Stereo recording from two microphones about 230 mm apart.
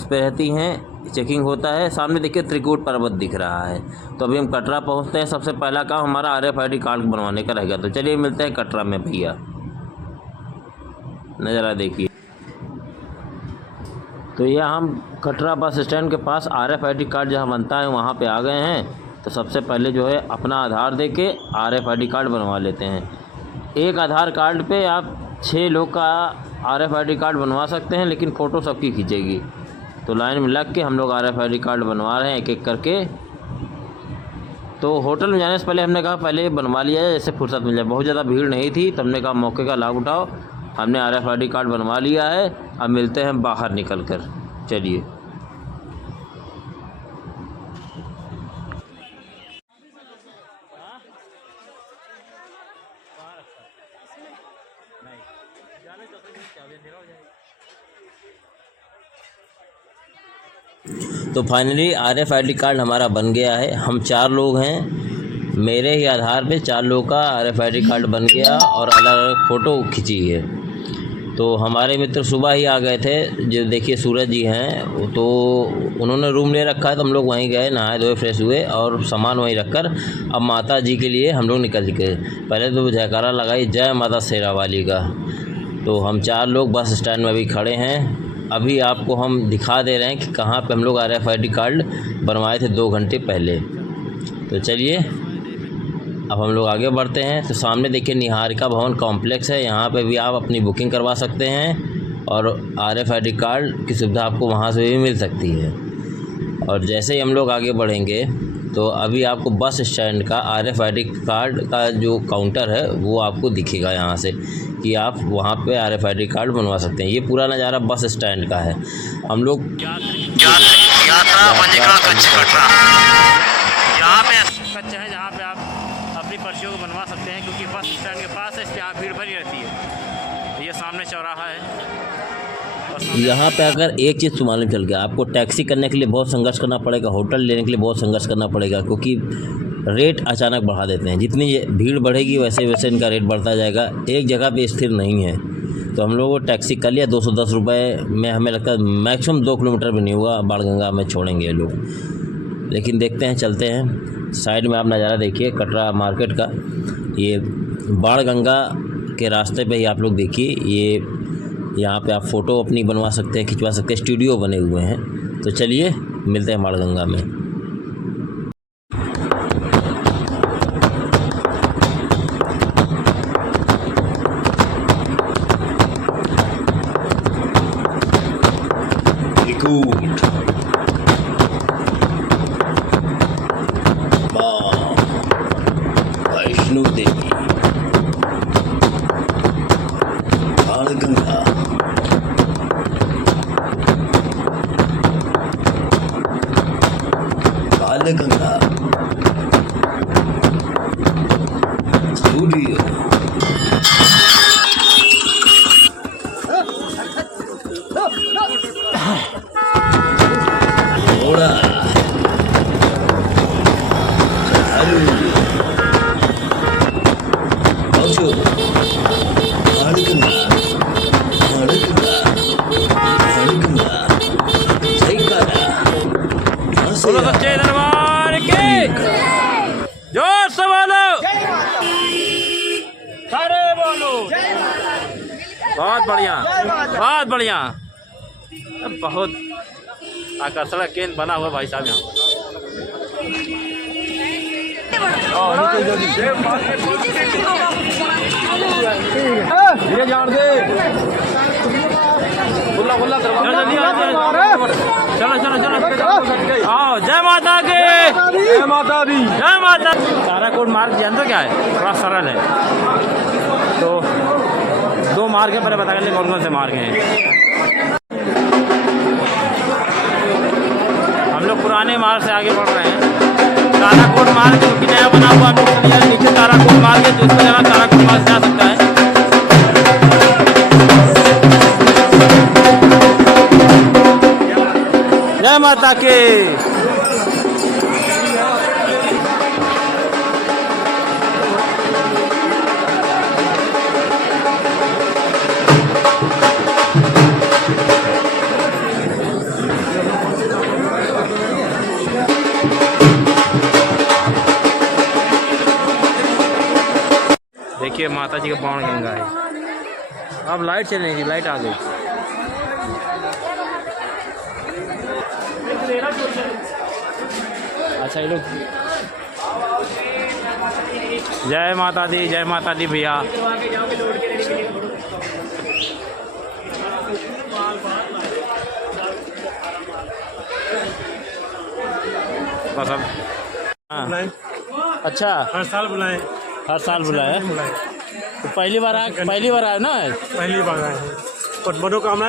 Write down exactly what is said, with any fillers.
पे रहती हैं, चेकिंग होता है। सामने देखिए त्रिकूट पर्वत दिख रहा है। तो अभी हम कटरा पहुंचते हैं। सबसे पहला काम हमारा R F I D card बनवाने का रहेगा। तो चलिए मिलते हैं कटरा में भैया। नज़ारा देखिए। तो यह हम कटरा बस स्टैंड के पास R F I D card जहाँ बनता है वहाँ पे आ गए हैं। तो सबसे पहले जो है अपना आधार दे के R F I D card बनवा लेते हैं। एक आधार कार्ड पे आप छः लोग का R F I D card बनवा सकते हैं, लेकिन फ़ोटो सबकी खींचेगी। तो लाइन में लग के हम लोग R F I D card बनवा रहे हैं एक एक करके। तो होटल में जाने से पहले हमने कहा पहले बनवा लिया जाए, जैसे फुर्सत मिल जाए। बहुत ज़्यादा भीड़ नहीं थी, तो हमने कहा मौके का लाभ उठाओ। हमने R F I D card बनवा लिया है। अब मिलते हैं बाहर निकल कर। चलिए। तो finally R F I D card हमारा बन गया है। हम चार लोग हैं, मेरे ही आधार पे चार लोग का R F I D card बन गया और अलग अलग फ़ोटो खींची है। तो हमारे मित्र सुबह ही आ गए थे, जो देखिए सूरज जी हैं। तो उन्होंने रूम ले रखा है, तो हम लोग वहीं गए, नहाए धोए फ्रेश हुए और सामान वहीं रखकर अब माता जी के लिए हम लोग निकल गए। पहले तो जयकारा लगाई जय माता शेरा वाली का। तो हम चार लोग बस स्टैंड में अभी खड़े हैं। अभी आपको हम दिखा दे रहे हैं कि कहाँ पे हम लोग R F I D card बनवाए थे दो घंटे पहले। तो चलिए अब हम लोग आगे बढ़ते हैं। तो सामने देखिए निहारिका भवन कॉम्प्लेक्स है, यहाँ पे भी आप अपनी बुकिंग करवा सकते हैं और R F I D card की सुविधा आपको वहाँ से भी मिल सकती है। और जैसे ही हम लोग आगे बढ़ेंगे तो अभी आपको बस स्टैंड का R F I D card का जो काउंटर है वो आपको दिखेगा यहाँ से, कि आप वहाँ पे R F I D card बनवा सकते हैं। ये पूरा नज़ारा बस स्टैंड का है। हम लोग यात्रा वंजिका कच्छ कटरा यहाँ पे कच्छ है, जहाँ पे आप अपनी पर्चियों को बनवा सकते हैं, क्योंकि बस स्टैंड के पास है, यहाँ भीड़ भरी रहती है। ये सामने चौराहा है। यहाँ पे अगर एक चीज़ तो मालूम चल गया, आपको टैक्सी करने के लिए बहुत संघर्ष करना पड़ेगा, होटल लेने के लिए बहुत संघर्ष करना पड़ेगा, क्योंकि रेट अचानक बढ़ा देते हैं। जितनी भीड़ बढ़ेगी वैसे वैसे इनका रेट बढ़ता जाएगा, एक जगह पे स्थिर नहीं है। तो हम लोगों को टैक्सी कर लिया दो सौ दस रुपये में, हमें लगता है मैक्सिमम दो किलोमीटर भी नहीं हुआ, बाणगंगा में छोड़ेंगे ये लोग। लेकिन देखते हैं, चलते हैं। साइड में आप नज़ारा देखिए कटरा मार्केट का। ये बाणगंगा के रास्ते पे ही आप लोग देखिए, ये यहाँ पे आप फ़ोटो अपनी बनवा सकते हैं, खिंचवा सकते हैं, स्टूडियो बने हुए हैं। तो चलिए मिलते हैं बाणगंगा में। Gut. माँ वैष्णो देवी, बाणगंगा, बालगंगा स्टूडियो, घोड़ा, झारू, पशु, बाणगंगा, बाणगंगा, बाणगंगा, जयकारा, बोलो सच्चे दरबार की जोर से बोलो, सारे बोलो, बहुत बढ़िया, बहुत बढ़िया, बहुत आकर्षण केंद्र बना हुआ भाई साहब यहाँ। धीरे जान दे, खुला खुला चलो चलो चलो आओ। जय माता की, जय माता दी, जय माता। ताराकोट मार्ग जानते क्या है, थोड़ा सरल है। तो दो मार्ग है, पहले बता कर कौन कौन से मार्ग हैं। हम लोग पुराने मार्ग से आगे बढ़ रहे हैं। ताराकोट मार्ग जो कि नया बना हुआ नीचे ताराकोट मार्ग है, जिसको जाना ताराकोट मार्ग जा सकता है। जय माता के। देखिए माता जी का बाणगंगा है। अब लाइट चलने की, लाइट आ गई। अच्छा ये लोग जय माता दी, जय माता दी भैया। बस अब हाँ अच्छा, हर साल बुलाए, हर साल बुलाए। तो पहली बार आ, पहली बार आए ना? पहली बार आए। मनोकामना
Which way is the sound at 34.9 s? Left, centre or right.
Centre.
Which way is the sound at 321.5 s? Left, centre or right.
Centre.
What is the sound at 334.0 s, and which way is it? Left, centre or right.
A man's voice, centre.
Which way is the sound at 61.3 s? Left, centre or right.
Centre.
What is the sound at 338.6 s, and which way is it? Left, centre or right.
A man's voice, left.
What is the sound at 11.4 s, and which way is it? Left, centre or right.
A man's voice, centre.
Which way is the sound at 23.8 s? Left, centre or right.
Centre.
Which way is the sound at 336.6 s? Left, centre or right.
Left.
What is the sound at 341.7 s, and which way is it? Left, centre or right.
A man's voice, centre.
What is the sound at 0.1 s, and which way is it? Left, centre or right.
A man's voice, centre.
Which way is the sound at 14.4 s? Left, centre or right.
Centre.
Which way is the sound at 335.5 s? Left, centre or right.
Centre.